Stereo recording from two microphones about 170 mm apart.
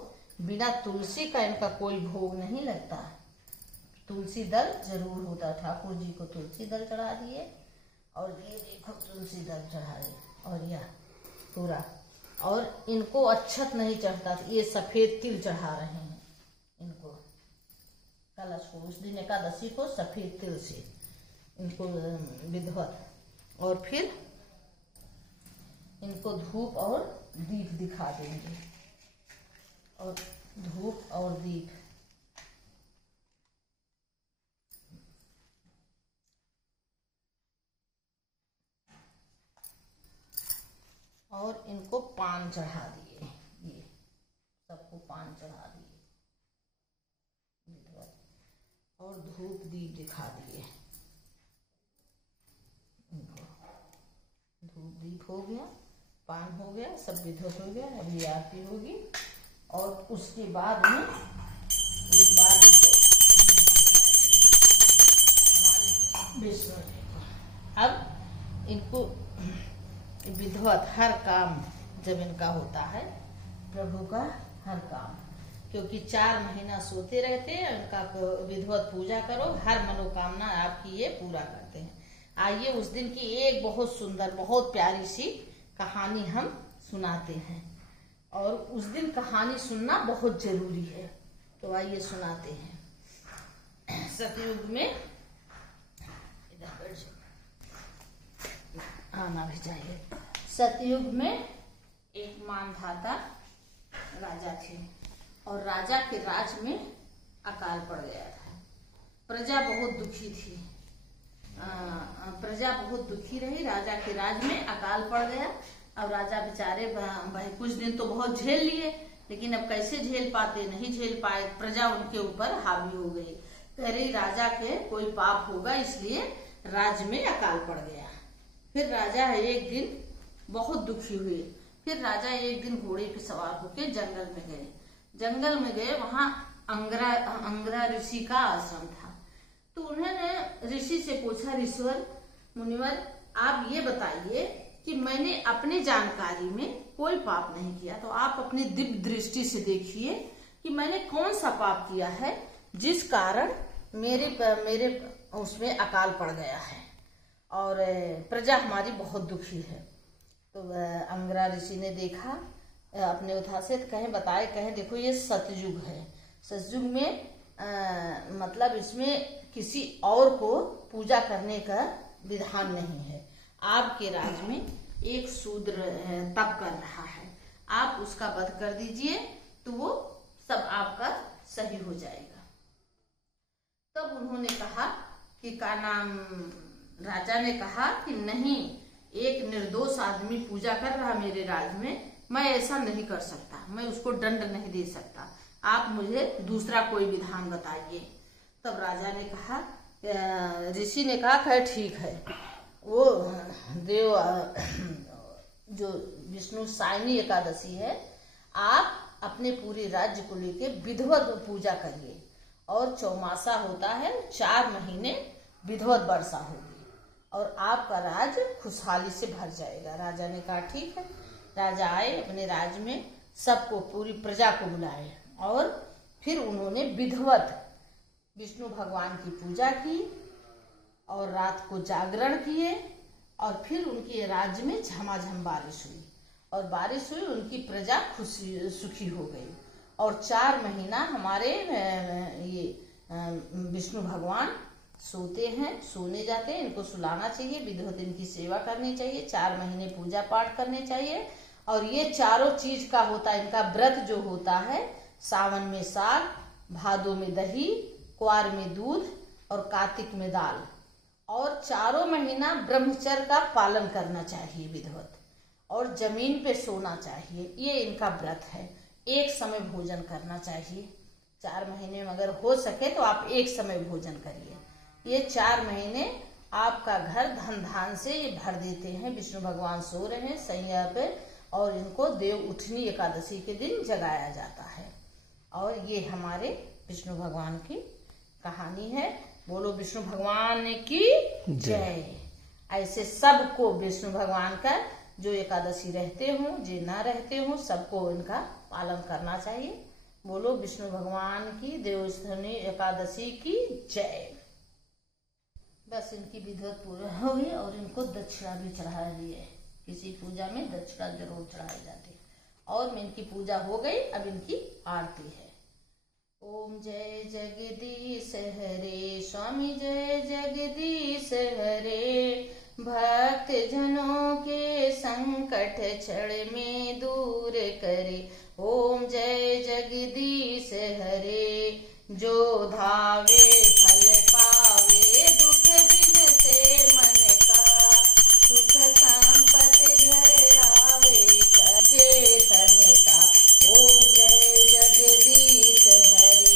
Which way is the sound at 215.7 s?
25° left (ahead or behind).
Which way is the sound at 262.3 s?
25° left (ahead or behind).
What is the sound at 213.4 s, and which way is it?
Speech, 35° left (ahead or behind).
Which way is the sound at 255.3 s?
20° left (ahead or behind).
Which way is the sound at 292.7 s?
15° left (ahead or behind).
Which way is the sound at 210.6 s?
20° left (ahead or behind).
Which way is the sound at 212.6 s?
15° left (ahead or behind).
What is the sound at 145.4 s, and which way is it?
A woman's voice, 5° right (ahead or behind).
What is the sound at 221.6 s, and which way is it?
Speech, 35° left (ahead or behind).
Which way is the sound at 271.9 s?
15° left (ahead or behind).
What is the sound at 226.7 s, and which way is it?
A woman's voice, 15° left (ahead or behind).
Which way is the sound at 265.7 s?
20° left (ahead or behind).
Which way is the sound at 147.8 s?
15° left (ahead or behind).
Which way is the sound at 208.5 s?
20° left (ahead or behind).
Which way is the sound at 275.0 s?
20° left (ahead or behind).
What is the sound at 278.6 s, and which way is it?
A woman's voice, 20° left (ahead or behind).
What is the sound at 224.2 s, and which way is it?
Speech, 40° left (ahead or behind).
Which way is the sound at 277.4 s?
20° left (ahead or behind).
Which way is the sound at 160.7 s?
20° left (ahead or behind).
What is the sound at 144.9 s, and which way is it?
A woman's voice, 20° right (ahead or behind).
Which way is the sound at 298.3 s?
15° left (ahead or behind).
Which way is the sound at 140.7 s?
5° right (ahead or behind).